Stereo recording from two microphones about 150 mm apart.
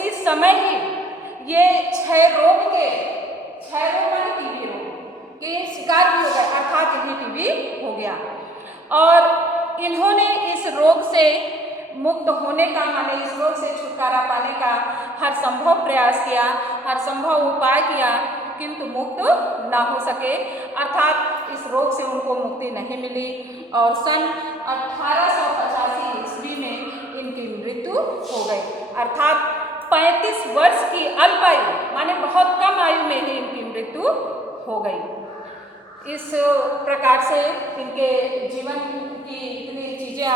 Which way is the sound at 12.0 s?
15° right (ahead or behind).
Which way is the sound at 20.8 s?
15° right (ahead or behind).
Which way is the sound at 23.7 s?
25° right (ahead or behind).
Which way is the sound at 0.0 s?
10° right (ahead or behind).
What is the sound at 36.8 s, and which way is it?
A woman's voice, 15° right (ahead or behind).